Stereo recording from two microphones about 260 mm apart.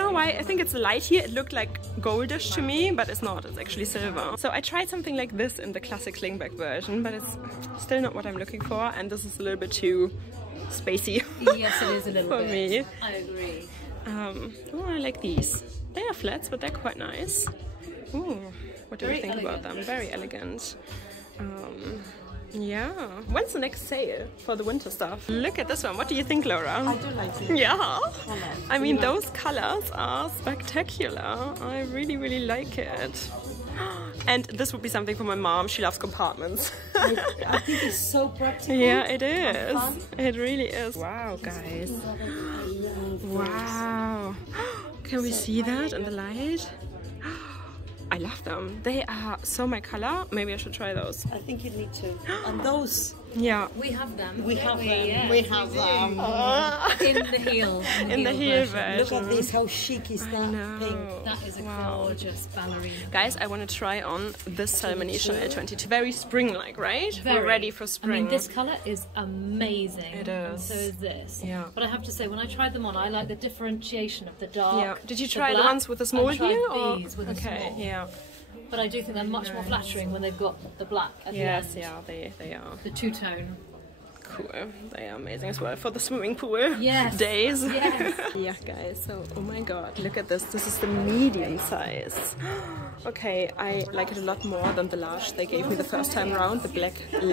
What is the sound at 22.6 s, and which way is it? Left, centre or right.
A woman's voice, centre.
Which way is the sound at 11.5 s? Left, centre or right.
Left.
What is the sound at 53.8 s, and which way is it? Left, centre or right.
Speech, left.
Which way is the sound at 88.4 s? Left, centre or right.
Centre.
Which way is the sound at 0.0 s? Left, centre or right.
Centre.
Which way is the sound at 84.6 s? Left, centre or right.
Centre.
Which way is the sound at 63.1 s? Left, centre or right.
Centre.